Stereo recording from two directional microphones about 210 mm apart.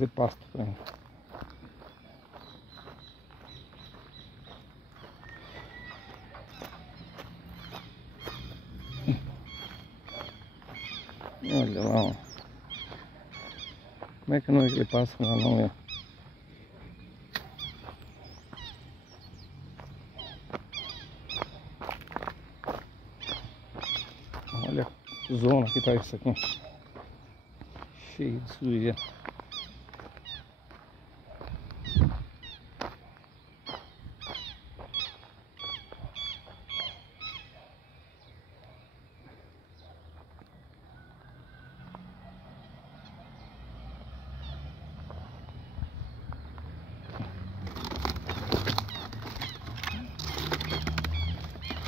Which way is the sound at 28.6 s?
35° left (ahead or behind).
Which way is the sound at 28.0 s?
35° left (ahead or behind).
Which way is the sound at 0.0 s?
25° left (ahead or behind).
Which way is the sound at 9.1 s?
50° left (ahead or behind).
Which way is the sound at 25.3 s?
40° left (ahead or behind).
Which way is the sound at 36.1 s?
30° left (ahead or behind).